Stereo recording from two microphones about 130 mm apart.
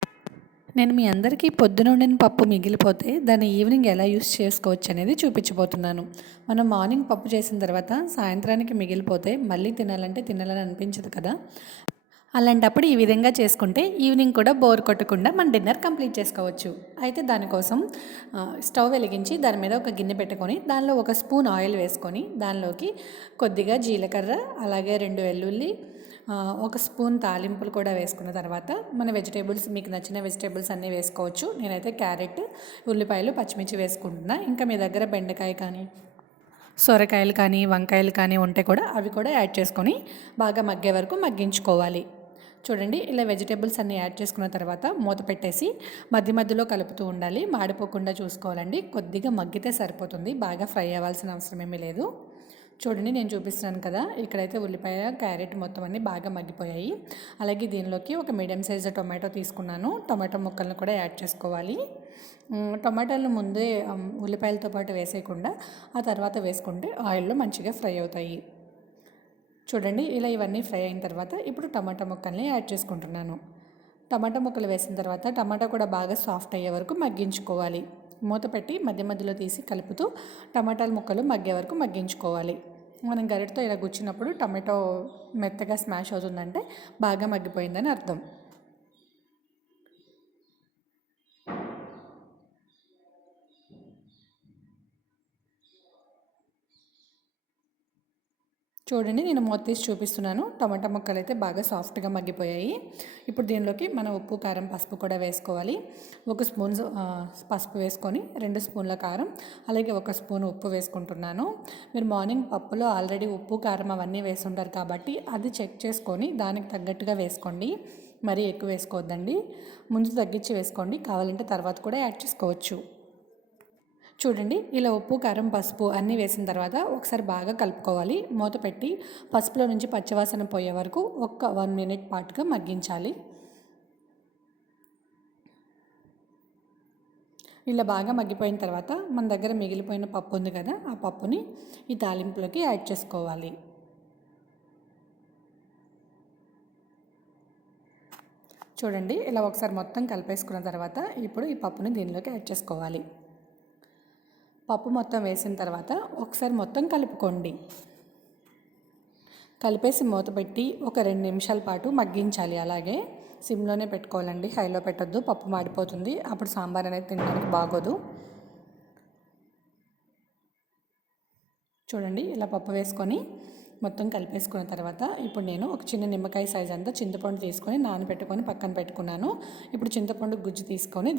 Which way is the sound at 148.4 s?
25° right (ahead or behind).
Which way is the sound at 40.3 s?
65° right (ahead or behind).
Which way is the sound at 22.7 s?
50° right (ahead or behind).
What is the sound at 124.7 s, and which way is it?
A woman's voice, 60° right (ahead or behind).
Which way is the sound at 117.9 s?
20° right (ahead or behind).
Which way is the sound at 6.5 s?
60° right (ahead or behind).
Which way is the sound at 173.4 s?
25° right (ahead or behind).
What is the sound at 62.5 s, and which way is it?
A woman's voice, 25° right (ahead or behind).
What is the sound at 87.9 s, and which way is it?
A woman's voice, 40° right (ahead or behind).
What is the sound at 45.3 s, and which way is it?
A woman's voice, 55° right (ahead or behind).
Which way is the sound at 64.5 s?
55° right (ahead or behind).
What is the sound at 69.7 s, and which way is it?
A woman's voice, 35° right (ahead or behind).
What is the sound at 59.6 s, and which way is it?
A woman's voice, 45° right (ahead or behind).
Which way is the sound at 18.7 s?
45° right (ahead or behind).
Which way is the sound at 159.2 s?
40° right (ahead or behind).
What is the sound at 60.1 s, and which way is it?
A woman's voice, 55° right (ahead or behind).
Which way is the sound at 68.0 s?
60° right (ahead or behind).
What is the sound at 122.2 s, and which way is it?
A woman's voice, 55° right (ahead or behind).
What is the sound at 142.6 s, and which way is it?
A woman's voice, 30° right (ahead or behind).